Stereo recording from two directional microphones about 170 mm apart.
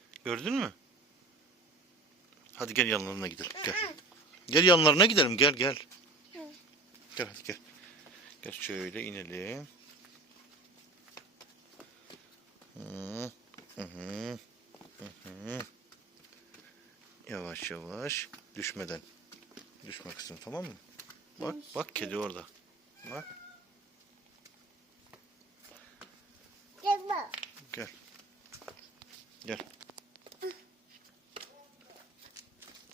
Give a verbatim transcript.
Gördün mü? Hadi gel yanlarına gidelim. Gel. Gel yanlarına gidelim. Gel gel. Gel hadi gel. Gel şöyle inelim. Hı hı. Hı hı. Yavaş yavaş. Düşmeden. Düşmeksizin, tamam mı? Bak bak kedi orada. Bak. Gel. Gel.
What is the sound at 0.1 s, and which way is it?
Speech, 5° left (ahead or behind).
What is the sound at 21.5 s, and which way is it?
Speech, centre (ahead or behind).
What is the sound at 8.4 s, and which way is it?
Speech, 10° left (ahead or behind).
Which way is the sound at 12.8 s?
10° left (ahead or behind).